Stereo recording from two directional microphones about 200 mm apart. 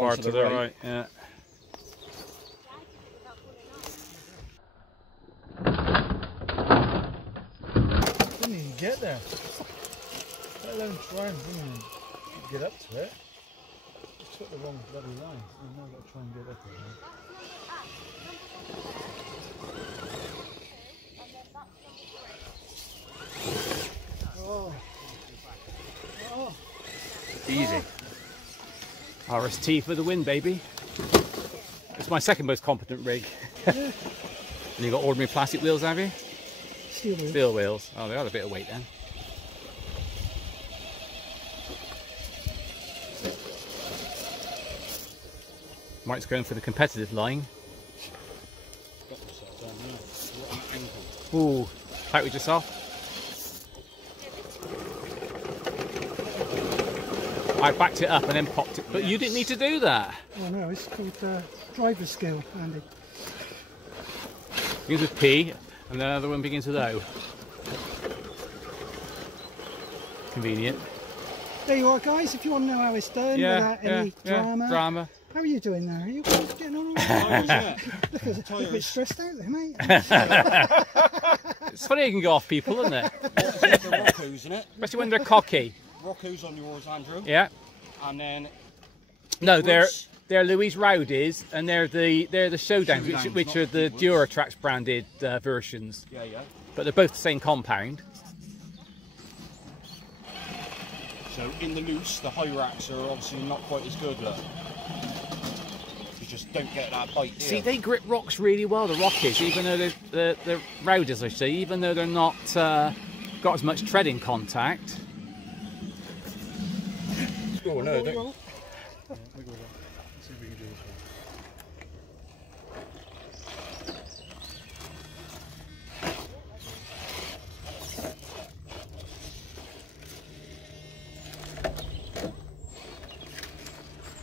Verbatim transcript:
Far to, to the, the right. right, yeah. Didn't even get there. Let alone try and get up to it. Just took the wrong bloody line. So now I've got to try and get up there. Oh. Oh. Easy. R S T for the win, baby. It's my second most competent rig. Yeah. And you got ordinary plastic wheels, have you? Steel wheels. Steel wheels. Oh, they are a bit of weight then. Mike's going for the competitive line. Ooh, tight with yourself. I backed it up and then popped it, but yes. You didn't need to do that. Oh no, it's called uh, driver skill, Andy. Begins with P, and the other one begins with O. Convenient. There you are, guys. If you want to know how it's done yeah, without yeah, any yeah, drama. drama. How are you doing there? Are you getting on all right? Look, look a bit stressed out there, mate. It's funny you can go off people, isn't it? It's the Roccoos, isn't it? Especially when they're cocky. Roccoos on yours, Andrew. Yeah. And then no, Edwards. they're they're Louise Rowdy's, and they're the they're the Showdowns, which, which are the Duratrax branded uh, versions. Yeah, yeah. But they're both the same compound. So in the loose, the Hyrax are obviously not quite as good. Look. You just don't get that bite. See, you? They grip rocks really well. The Rockies, even though they're the the Rowdy's, I say, even though they're not uh, got as much treading contact. Oh no, don't. Yeah, we go Let's see if we can do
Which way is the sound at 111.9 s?
5° left (ahead or behind).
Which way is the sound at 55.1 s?
Centre (ahead or behind).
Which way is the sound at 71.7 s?
40° right (ahead or behind).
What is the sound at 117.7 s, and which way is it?
Speech, 45° left (ahead or behind).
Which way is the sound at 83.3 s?
Centre (ahead or behind).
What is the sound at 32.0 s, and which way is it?
Speech, centre (ahead or behind).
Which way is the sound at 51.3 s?
15° left (ahead or behind).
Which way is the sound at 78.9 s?
40° right (ahead or behind).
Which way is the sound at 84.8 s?
Centre (ahead or behind).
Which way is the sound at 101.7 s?
40° left (ahead or behind).